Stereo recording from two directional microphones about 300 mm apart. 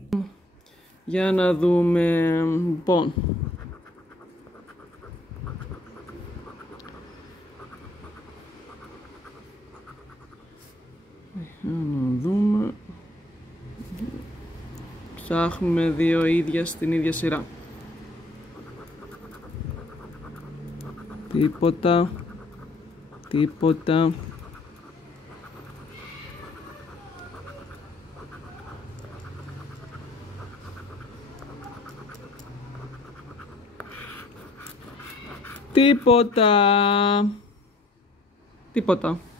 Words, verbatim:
Για να δούμε. Λοιπόν, για να δούμε. Ψάχνουμε δύο ίδια στην ίδια σειρά. Τίποτα. Τίποτα. Τίποτα. Τίποτα.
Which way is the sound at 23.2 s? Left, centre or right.
Centre.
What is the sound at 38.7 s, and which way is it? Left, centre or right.
Speech, centre.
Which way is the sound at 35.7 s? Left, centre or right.
Centre.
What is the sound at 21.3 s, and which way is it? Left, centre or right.
Speech, centre.